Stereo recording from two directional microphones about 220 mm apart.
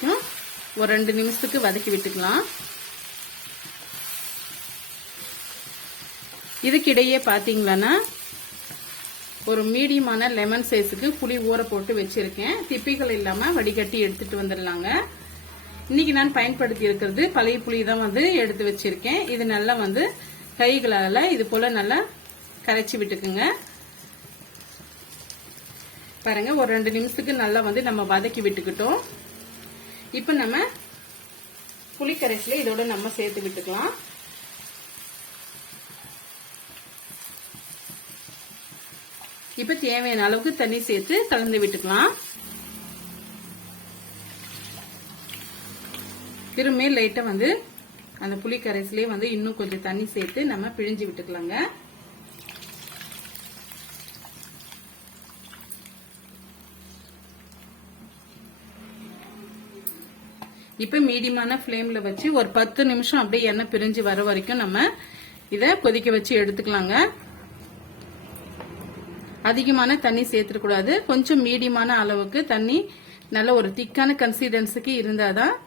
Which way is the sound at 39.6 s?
50° left (ahead or behind).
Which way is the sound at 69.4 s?
50° left (ahead or behind).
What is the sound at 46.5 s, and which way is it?
A woman's voice, 50° left (ahead or behind).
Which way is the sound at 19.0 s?
50° left (ahead or behind).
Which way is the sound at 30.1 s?
45° left (ahead or behind).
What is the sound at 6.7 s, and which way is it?
A woman's voice, 50° left (ahead or behind).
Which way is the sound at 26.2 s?
45° left (ahead or behind).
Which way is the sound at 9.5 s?
50° left (ahead or behind).